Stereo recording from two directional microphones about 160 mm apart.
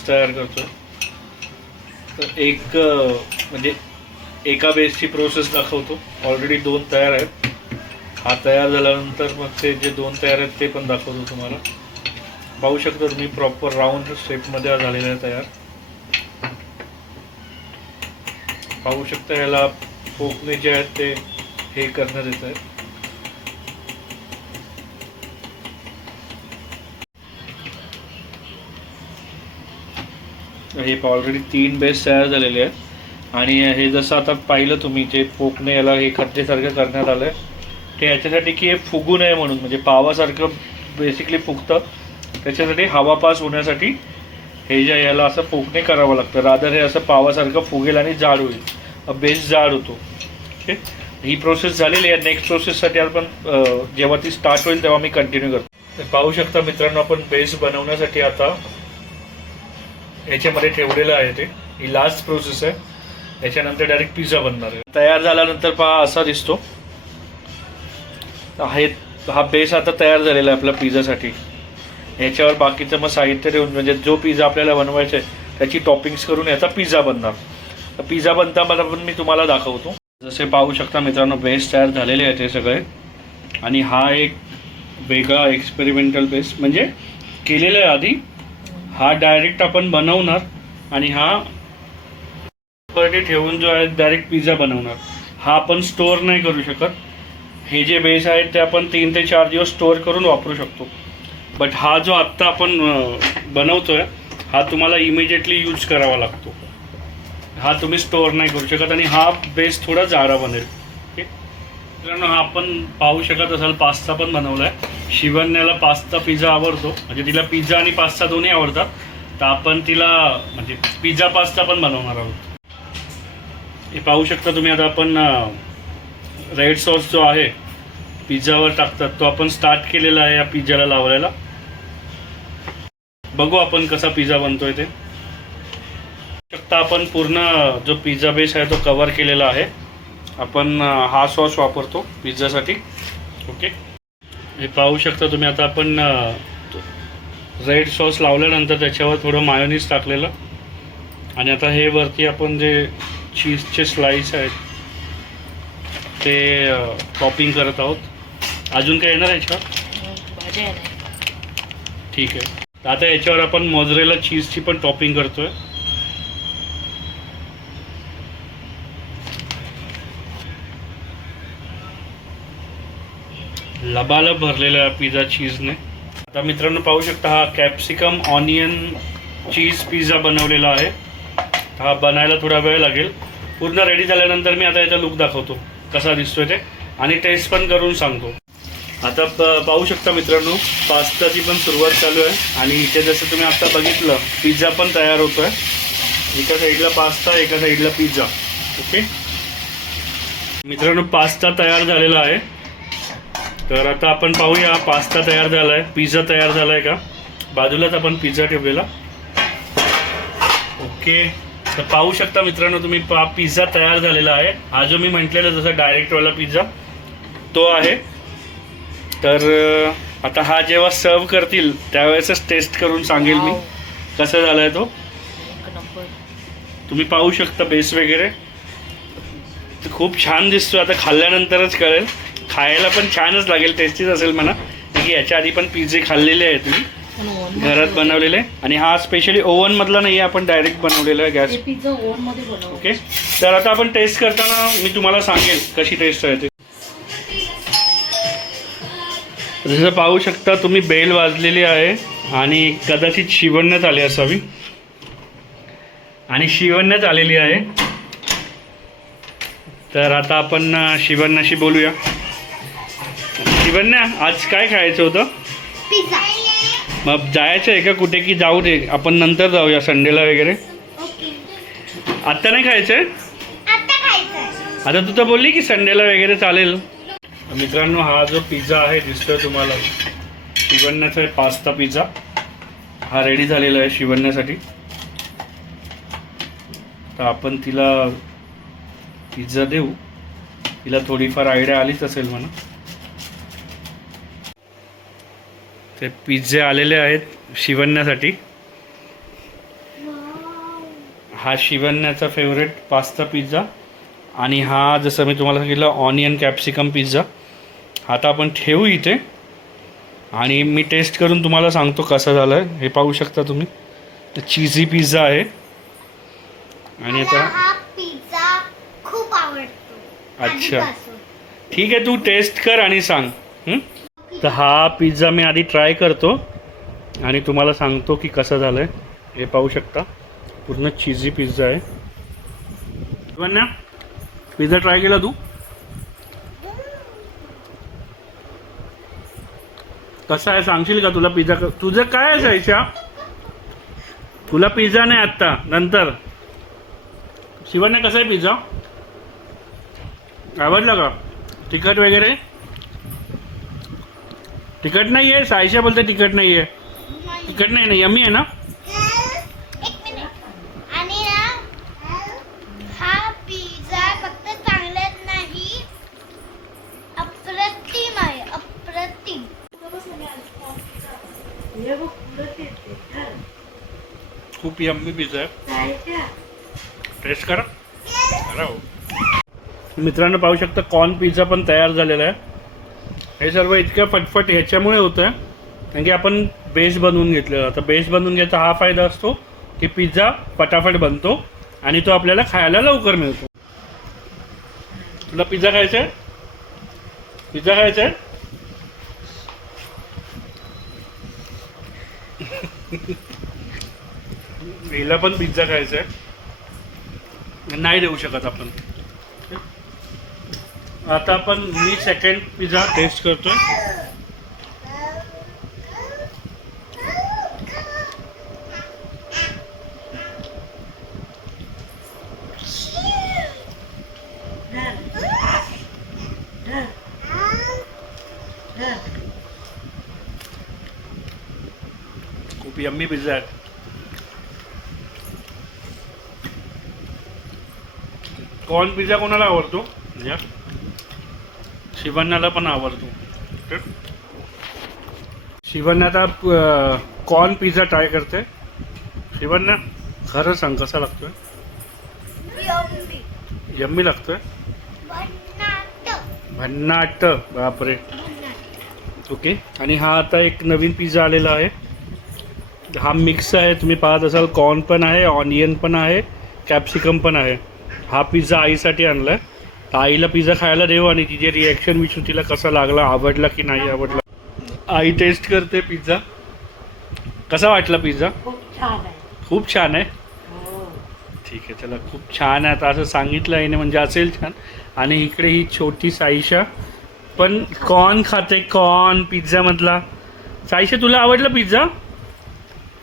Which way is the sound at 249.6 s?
Centre (ahead or behind).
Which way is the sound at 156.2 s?
15° left (ahead or behind).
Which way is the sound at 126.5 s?
10° left (ahead or behind).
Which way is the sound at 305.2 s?
5° left (ahead or behind).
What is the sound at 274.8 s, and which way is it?
Speech, 5° left (ahead or behind).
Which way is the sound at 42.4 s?
5° left (ahead or behind).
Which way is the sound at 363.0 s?
Centre (ahead or behind).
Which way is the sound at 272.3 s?
Centre (ahead or behind).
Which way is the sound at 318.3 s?
20° right (ahead or behind).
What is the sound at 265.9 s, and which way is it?
A child's voice, 20° right (ahead or behind).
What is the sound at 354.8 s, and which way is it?
A man's voice, 25° left (ahead or behind).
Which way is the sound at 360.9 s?
Centre (ahead or behind).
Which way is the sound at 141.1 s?
Centre (ahead or behind).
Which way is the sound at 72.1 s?
5° left (ahead or behind).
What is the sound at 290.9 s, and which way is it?
Speech, 15° left (ahead or behind).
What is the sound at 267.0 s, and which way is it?
Speech, centre (ahead or behind).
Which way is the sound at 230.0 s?
5° left (ahead or behind).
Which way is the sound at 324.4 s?
10° left (ahead or behind).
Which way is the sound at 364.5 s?
Centre (ahead or behind).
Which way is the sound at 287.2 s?
15° left (ahead or behind).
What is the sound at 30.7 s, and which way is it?
Speech, 15° left (ahead or behind).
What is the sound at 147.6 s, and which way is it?
A man's voice, 15° left (ahead or behind).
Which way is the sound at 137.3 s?
5° left (ahead or behind).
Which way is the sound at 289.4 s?
15° left (ahead or behind).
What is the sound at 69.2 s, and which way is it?
Speech, 5° left (ahead or behind).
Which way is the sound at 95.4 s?
10° left (ahead or behind).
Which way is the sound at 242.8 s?
10° left (ahead or behind).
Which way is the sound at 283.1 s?
15° left (ahead or behind).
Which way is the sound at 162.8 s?
15° left (ahead or behind).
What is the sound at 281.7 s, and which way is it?
Speech, 20° left (ahead or behind).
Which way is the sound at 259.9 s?
5° left (ahead or behind).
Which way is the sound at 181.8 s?
10° left (ahead or behind).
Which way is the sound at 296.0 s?
Centre (ahead or behind).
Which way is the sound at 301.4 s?
10° left (ahead or behind).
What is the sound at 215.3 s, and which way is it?
A man's voice, 20° left (ahead or behind).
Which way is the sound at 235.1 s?
5° left (ahead or behind).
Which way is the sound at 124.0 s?
10° left (ahead or behind).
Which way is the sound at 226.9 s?
5° left (ahead or behind).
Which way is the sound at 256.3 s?
5° left (ahead or behind).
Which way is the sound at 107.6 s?
15° left (ahead or behind).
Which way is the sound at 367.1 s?
Centre (ahead or behind).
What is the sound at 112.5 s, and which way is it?
A man's voice, 10° left (ahead or behind).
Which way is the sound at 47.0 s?
15° left (ahead or behind).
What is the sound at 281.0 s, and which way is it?
Speech, 25° left (ahead or behind).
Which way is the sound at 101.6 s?
Centre (ahead or behind).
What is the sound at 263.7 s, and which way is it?
Speech, centre (ahead or behind).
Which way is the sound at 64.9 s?
5° left (ahead or behind).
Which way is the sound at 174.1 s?
Centre (ahead or behind).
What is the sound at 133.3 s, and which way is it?
Speech, 10° left (ahead or behind).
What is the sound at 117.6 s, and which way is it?
Speech, 10° left (ahead or behind).